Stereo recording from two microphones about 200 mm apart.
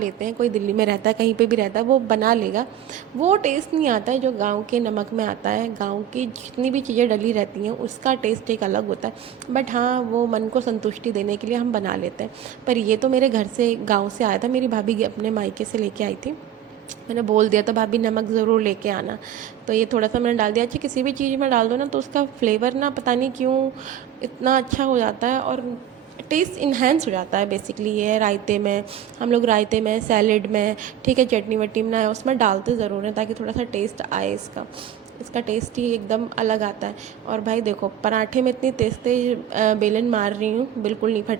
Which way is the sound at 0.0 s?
40° right (ahead or behind).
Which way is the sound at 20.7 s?
40° right (ahead or behind).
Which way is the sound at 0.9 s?
50° right (ahead or behind).